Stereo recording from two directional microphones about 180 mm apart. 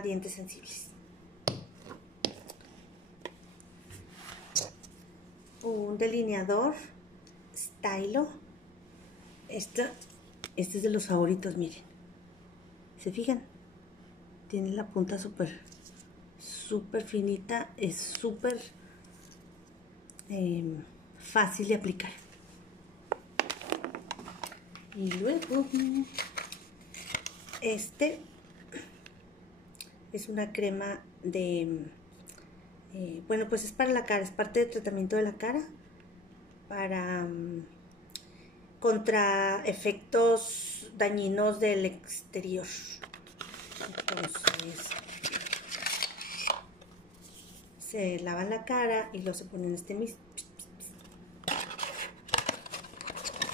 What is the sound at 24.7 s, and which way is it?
Speech, 50° left (ahead or behind).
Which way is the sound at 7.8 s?
50° left (ahead or behind).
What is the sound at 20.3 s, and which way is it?
Speech, 45° left (ahead or behind).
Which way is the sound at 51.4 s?
45° left (ahead or behind).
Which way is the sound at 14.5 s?
40° left (ahead or behind).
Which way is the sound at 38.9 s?
50° left (ahead or behind).